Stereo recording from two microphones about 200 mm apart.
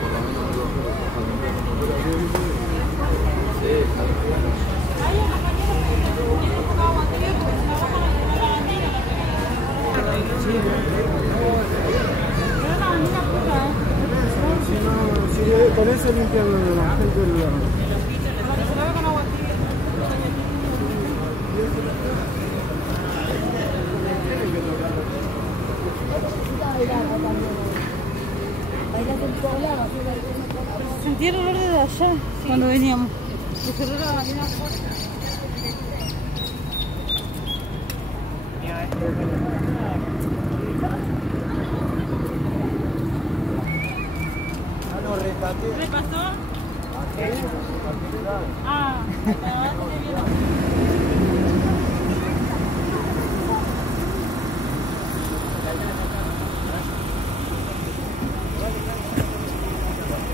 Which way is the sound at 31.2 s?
30° right (ahead or behind).